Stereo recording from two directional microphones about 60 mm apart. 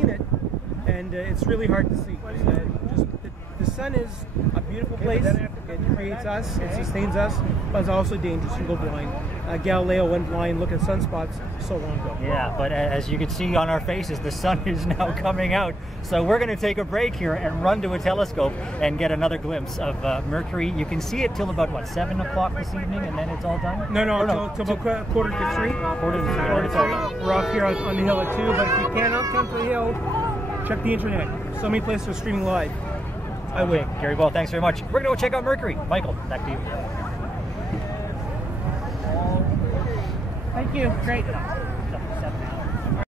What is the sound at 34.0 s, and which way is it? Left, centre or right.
Speech, centre.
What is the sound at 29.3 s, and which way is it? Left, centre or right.
Speech, right.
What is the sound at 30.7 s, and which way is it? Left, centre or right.
Speech, right.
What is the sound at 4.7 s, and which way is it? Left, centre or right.
Speech, centre.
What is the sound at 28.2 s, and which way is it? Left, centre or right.
Speech, right.